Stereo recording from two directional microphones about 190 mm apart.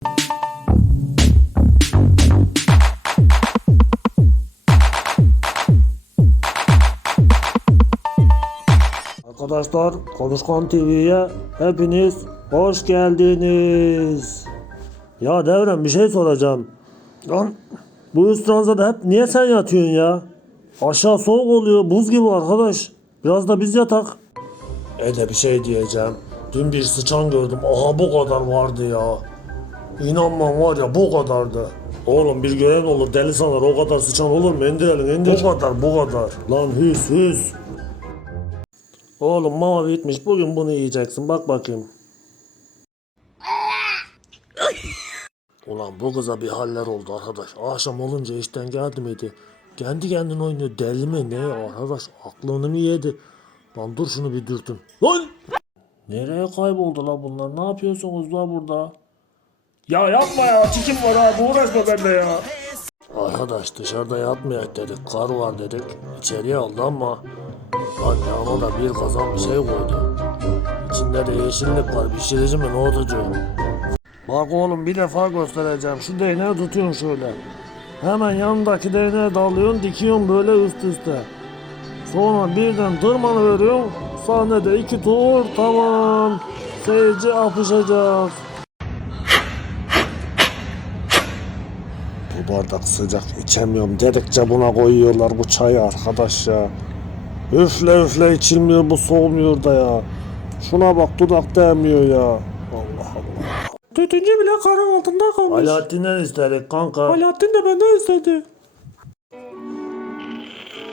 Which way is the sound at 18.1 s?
5° left (ahead or behind).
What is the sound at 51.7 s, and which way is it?
Speech, 20° left (ahead or behind).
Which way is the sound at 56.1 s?
50° left (ahead or behind).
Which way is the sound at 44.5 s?
Centre (ahead or behind).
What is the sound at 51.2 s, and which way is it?
Speech, 5° left (ahead or behind).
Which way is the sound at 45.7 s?
30° left (ahead or behind).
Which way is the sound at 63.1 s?
40° left (ahead or behind).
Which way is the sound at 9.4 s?
10° left (ahead or behind).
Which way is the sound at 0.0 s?
Centre (ahead or behind).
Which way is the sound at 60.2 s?
Centre (ahead or behind).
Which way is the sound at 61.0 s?
55° left (ahead or behind).